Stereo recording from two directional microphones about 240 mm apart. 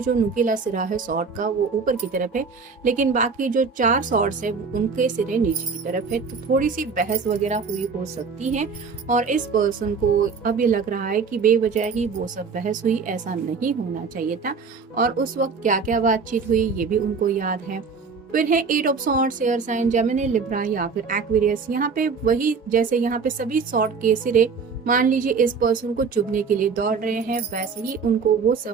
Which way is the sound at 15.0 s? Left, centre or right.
Right.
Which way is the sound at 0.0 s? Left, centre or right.
Right.